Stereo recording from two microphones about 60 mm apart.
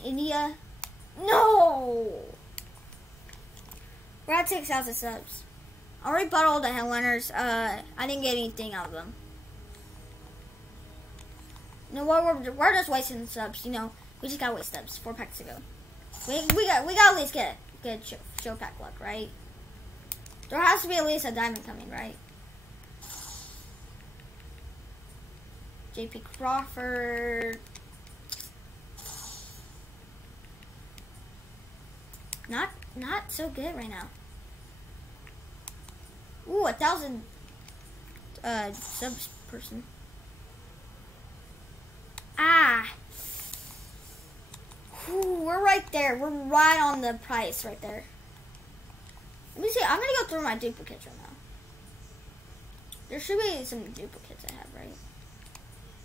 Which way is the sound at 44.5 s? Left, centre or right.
Centre.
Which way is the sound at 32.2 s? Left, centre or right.
Centre.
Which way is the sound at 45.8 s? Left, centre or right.
Centre.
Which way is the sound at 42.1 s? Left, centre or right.
Centre.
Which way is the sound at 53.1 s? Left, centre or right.
Centre.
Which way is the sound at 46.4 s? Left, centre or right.
Centre.